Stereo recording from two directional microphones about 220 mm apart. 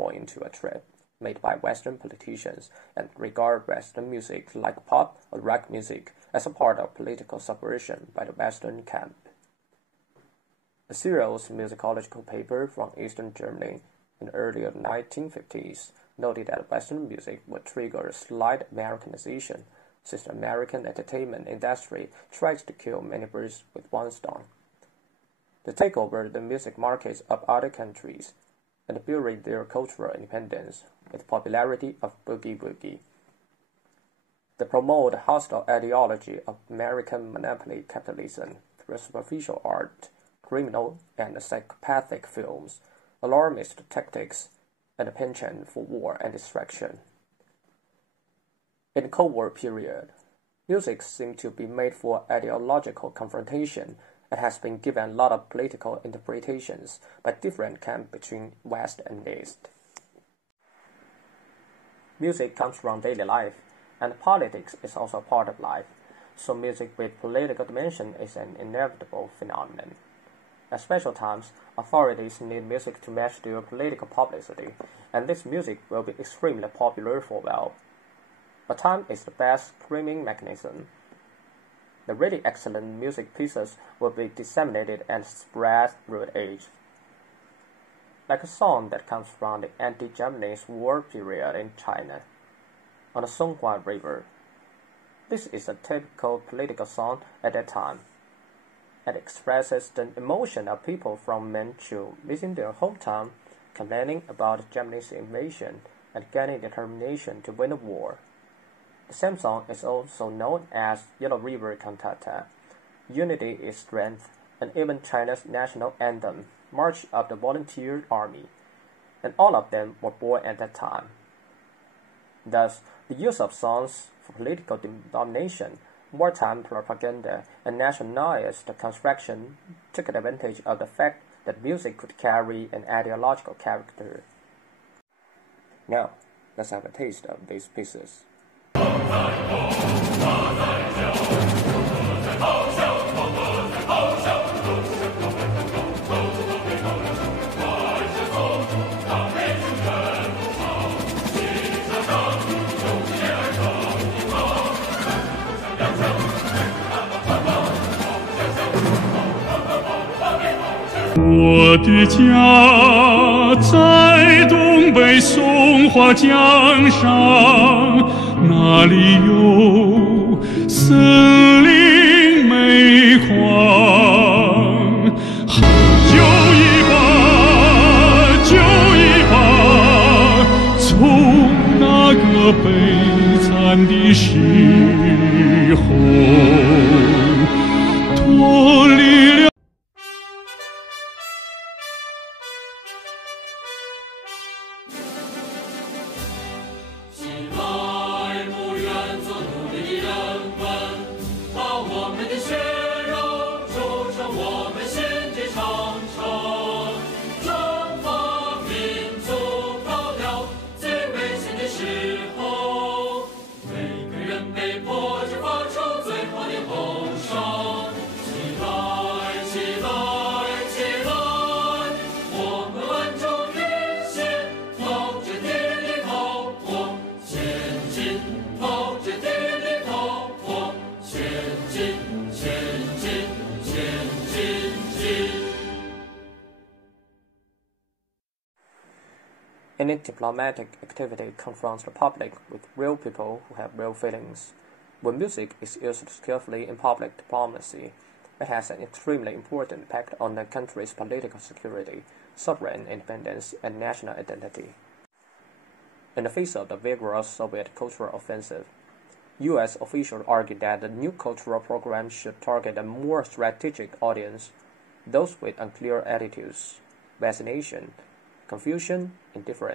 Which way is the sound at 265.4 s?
25° right (ahead or behind).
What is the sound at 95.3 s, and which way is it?
Speech, 15° right (ahead or behind).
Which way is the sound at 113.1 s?
20° right (ahead or behind).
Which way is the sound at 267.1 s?
20° right (ahead or behind).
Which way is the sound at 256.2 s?
25° right (ahead or behind).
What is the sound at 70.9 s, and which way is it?
Speech, 20° right (ahead or behind).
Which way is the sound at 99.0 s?
20° right (ahead or behind).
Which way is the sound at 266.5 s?
Centre (ahead or behind).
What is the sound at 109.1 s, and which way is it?
Speech, 15° right (ahead or behind).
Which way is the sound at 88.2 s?
15° right (ahead or behind).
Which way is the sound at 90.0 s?
15° right (ahead or behind).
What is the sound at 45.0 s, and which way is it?
Speech, 20° right (ahead or behind).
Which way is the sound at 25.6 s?
20° right (ahead or behind).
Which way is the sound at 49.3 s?
15° right (ahead or behind).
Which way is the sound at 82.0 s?
15° right (ahead or behind).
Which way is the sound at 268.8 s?
25° right (ahead or behind).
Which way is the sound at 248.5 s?
25° right (ahead or behind).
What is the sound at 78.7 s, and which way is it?
Speech, 15° right (ahead or behind).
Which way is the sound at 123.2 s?
20° right (ahead or behind).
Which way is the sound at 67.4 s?
20° right (ahead or behind).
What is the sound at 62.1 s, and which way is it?
Speech, 15° right (ahead or behind).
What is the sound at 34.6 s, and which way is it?
Speech, 20° right (ahead or behind).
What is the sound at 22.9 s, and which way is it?
Speech, 15° right (ahead or behind).